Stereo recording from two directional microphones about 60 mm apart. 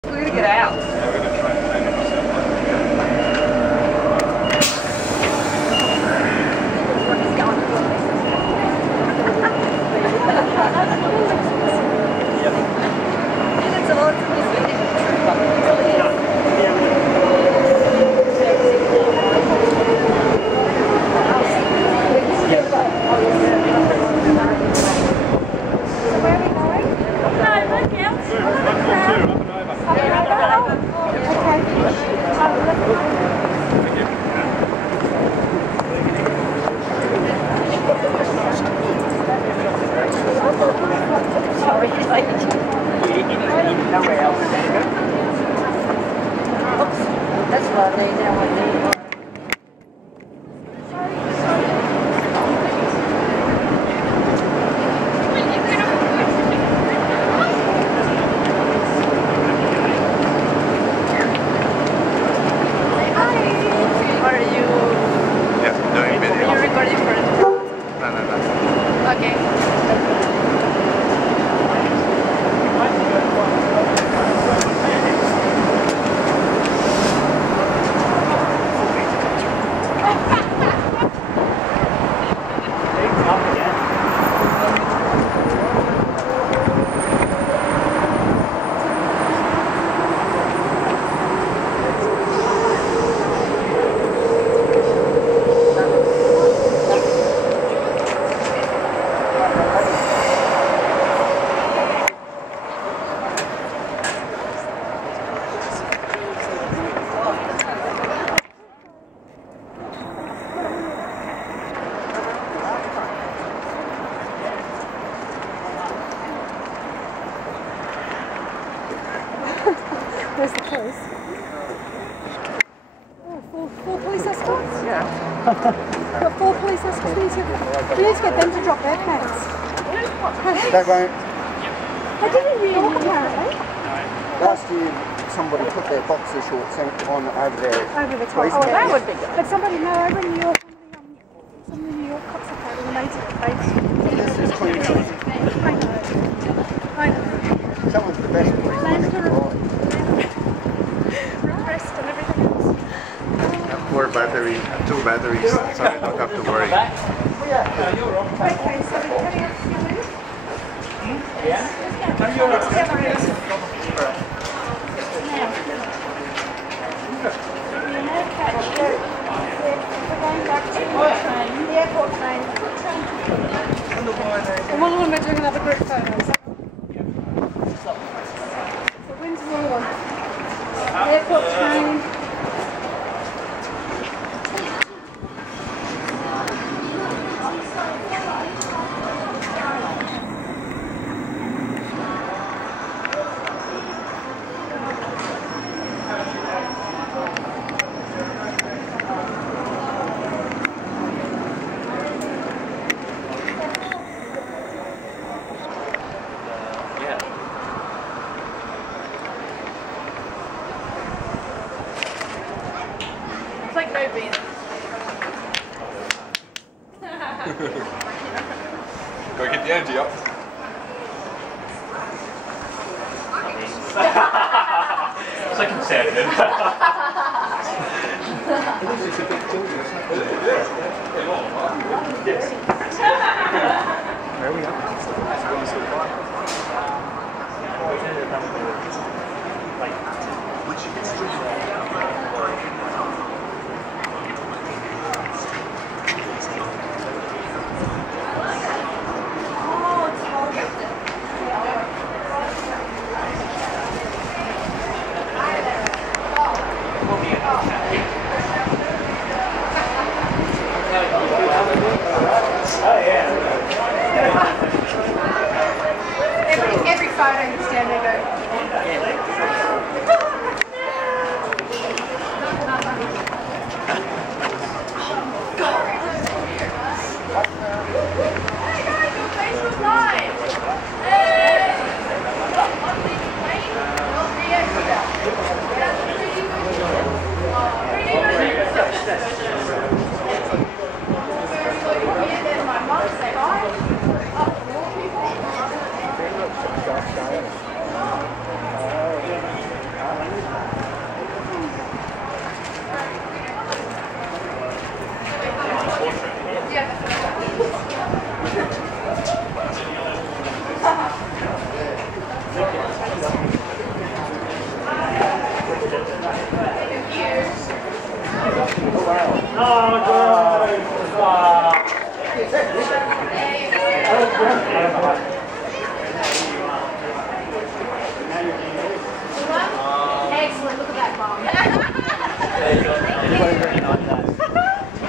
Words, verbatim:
We're going to get out. Yeah, we're going to try and find it. And it's all it's in this video. It really is. So where are we going? No, look out. Sorry, like nowhere else. Oops, that's what I need now. I need. Where's the police? Oh, four, four police escorts? Yeah. Got four police escorts. We need, to, we need to get them to drop their pants. That won't. I didn't really talk apparently. Last year somebody put their boxer shorts on over there. Over the top. Oh, that would be good. But somebody, no, over in New York, some of the, um, some of the New York cops have had it and they did. This is clean season. I know. I know. Someone's the best police man in the world. Repressed and everything else. Four batteries, two batteries, so I don't have to worry. Okay, so we're heading up to the minute. Yeah? Are you alright? We're going back to the airport train. And one of them we're doing another group photo. So when's the other one? Airport train. It's like no beans. Gotta keep the energy up. It's like conservative. It's a big tool, yes. Where are we at? Oh yeah. Every every photo you stand there go. Hey guys, your Facebook Live. Hey. Excellent, look at that bomb.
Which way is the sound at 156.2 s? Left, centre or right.
Centre.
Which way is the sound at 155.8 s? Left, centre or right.
Right.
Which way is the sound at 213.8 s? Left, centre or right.
Centre.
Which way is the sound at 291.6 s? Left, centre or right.
Centre.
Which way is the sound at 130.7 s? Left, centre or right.
Left.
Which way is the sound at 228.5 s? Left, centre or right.
Centre.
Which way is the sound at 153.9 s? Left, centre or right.
Centre.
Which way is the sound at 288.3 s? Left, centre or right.
Centre.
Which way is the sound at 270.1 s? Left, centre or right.
Right.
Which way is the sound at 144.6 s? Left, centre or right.
Centre.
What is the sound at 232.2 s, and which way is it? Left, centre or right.
Speech, centre.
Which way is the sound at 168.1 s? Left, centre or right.
Centre.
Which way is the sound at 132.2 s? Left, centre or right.
Left.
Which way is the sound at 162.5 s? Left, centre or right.
Centre.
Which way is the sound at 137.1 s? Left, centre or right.
Left.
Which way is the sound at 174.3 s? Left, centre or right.
Centre.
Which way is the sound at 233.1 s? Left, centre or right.
Centre.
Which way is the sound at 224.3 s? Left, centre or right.
Left.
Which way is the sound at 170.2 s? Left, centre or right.
Right.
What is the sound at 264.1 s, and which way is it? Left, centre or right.
Run, centre.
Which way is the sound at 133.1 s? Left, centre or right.
Left.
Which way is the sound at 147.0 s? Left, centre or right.
Centre.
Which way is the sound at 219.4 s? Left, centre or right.
Centre.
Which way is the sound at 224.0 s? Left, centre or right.
Left.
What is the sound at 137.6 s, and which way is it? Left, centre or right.
Speech, left.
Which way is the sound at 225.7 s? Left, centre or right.
Centre.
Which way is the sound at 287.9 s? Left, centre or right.
Centre.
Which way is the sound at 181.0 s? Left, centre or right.
Left.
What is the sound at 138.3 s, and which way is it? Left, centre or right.
Speech, right.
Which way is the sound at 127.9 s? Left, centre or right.
Left.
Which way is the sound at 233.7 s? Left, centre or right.
Right.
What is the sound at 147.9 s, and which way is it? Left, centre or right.
Boat, centre.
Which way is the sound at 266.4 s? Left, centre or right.
Centre.